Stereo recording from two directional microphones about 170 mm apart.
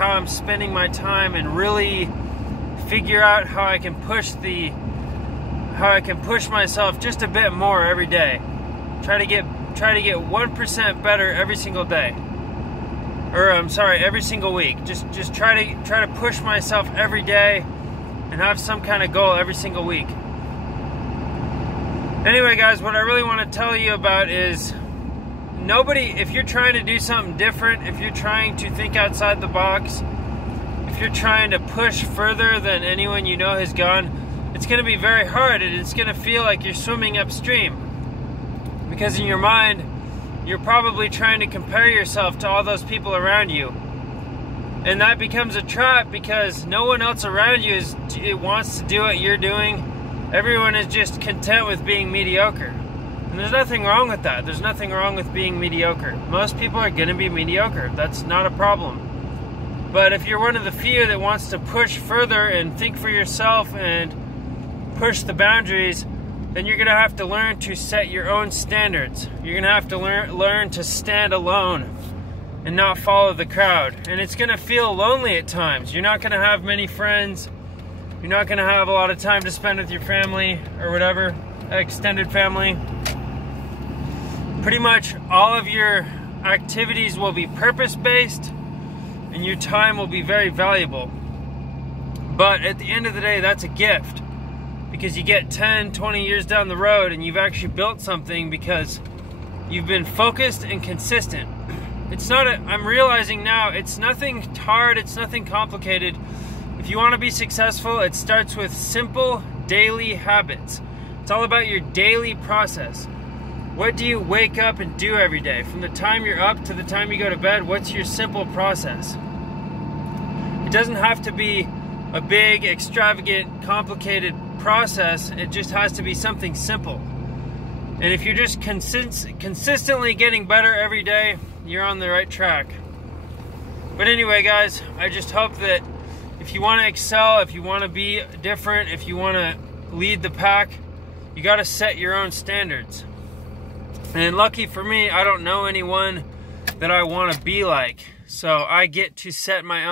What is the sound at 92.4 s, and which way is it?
Speech, 10° right (ahead or behind).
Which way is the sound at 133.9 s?
5° right (ahead or behind).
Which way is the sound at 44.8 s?
15° right (ahead or behind).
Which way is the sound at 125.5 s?
10° right (ahead or behind).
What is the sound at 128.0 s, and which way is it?
Speech, 10° right (ahead or behind).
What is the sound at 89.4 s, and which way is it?
Speech, 10° right (ahead or behind).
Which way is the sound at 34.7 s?
10° right (ahead or behind).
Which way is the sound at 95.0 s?
10° right (ahead or behind).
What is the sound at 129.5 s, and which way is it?
Speech, 10° right (ahead or behind).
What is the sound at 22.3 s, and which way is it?
Speech, 15° right (ahead or behind).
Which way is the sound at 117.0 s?
5° right (ahead or behind).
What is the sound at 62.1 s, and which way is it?
Speech, 20° right (ahead or behind).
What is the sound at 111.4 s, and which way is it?
Speech, 10° right (ahead or behind).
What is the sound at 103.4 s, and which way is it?
Speech, 10° right (ahead or behind).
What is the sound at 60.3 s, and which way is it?
Speech, 15° right (ahead or behind).